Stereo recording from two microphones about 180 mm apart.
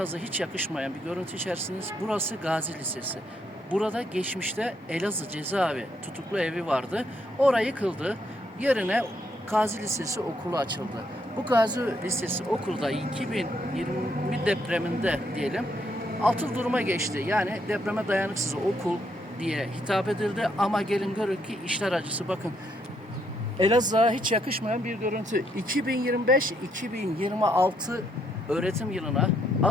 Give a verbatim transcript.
Hiç yakışmayan bir görüntü içerisindeyiz. Burası Gazi Lisesi. Burada geçmişte Elazığ Cezaevi tutuklu evi vardı. Orayı yıkıldı. Yerine Gazi Lisesi okulu açıldı. Bu Gazi Lisesi okulda iki bin yirmi depreminde diyelim atıl duruma geçti. Yani depreme dayanıksız okul diye hitap edildi ama gelin görün ki işler acısı. Bakın, Elazığ'a hiç yakışmayan bir görüntü. iki bin yirmi beş iki bin yirmi altı öğretim yılına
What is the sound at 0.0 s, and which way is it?
Speech, 10° right (ahead or behind).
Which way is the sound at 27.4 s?
15° right (ahead or behind).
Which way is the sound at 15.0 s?
5° right (ahead or behind).